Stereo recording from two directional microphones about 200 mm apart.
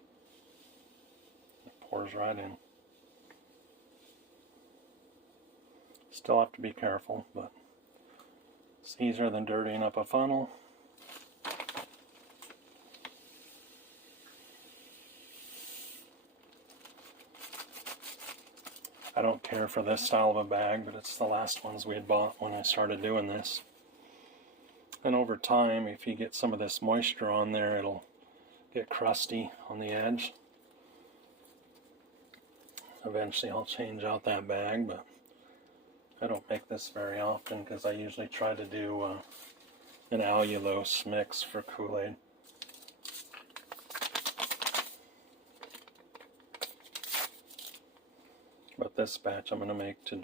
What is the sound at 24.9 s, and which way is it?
Speech, 45° right (ahead or behind).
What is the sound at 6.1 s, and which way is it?
Speech, 40° right (ahead or behind).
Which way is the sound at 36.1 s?
40° right (ahead or behind).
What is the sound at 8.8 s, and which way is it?
Speech, 30° right (ahead or behind).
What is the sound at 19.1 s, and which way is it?
Speech, 35° right (ahead or behind).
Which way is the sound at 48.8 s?
35° right (ahead or behind).